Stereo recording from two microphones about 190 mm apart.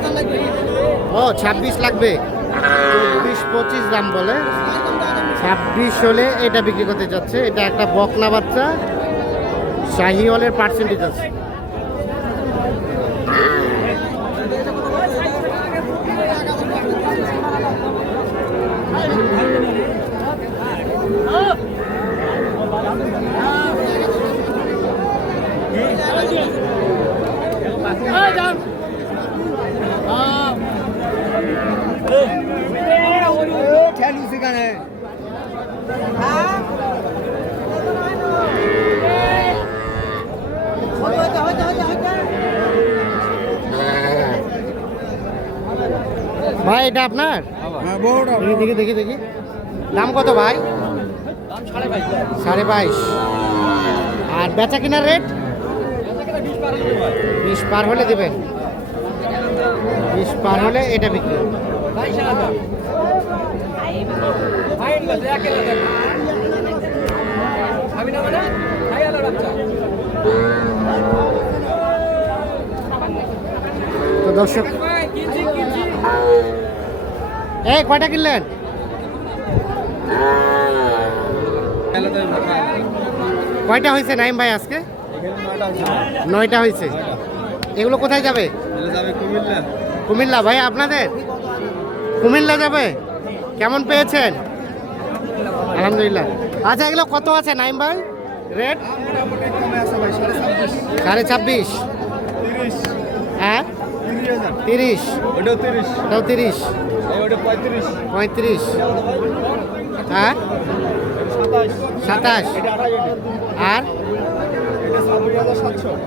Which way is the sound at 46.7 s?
10° right (ahead or behind).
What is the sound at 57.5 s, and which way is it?
Speech, centre (ahead or behind).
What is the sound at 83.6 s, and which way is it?
Speech, centre (ahead or behind).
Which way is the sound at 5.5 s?
10° left (ahead or behind).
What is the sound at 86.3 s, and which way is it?
Speech, centre (ahead or behind).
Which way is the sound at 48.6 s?
15° right (ahead or behind).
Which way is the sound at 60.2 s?
Centre (ahead or behind).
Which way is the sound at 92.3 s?
Centre (ahead or behind).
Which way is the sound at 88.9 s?
65° right (ahead or behind).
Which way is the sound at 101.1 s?
Centre (ahead or behind).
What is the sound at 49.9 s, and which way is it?
Speech, 5° right (ahead or behind).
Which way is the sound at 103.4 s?
5° right (ahead or behind).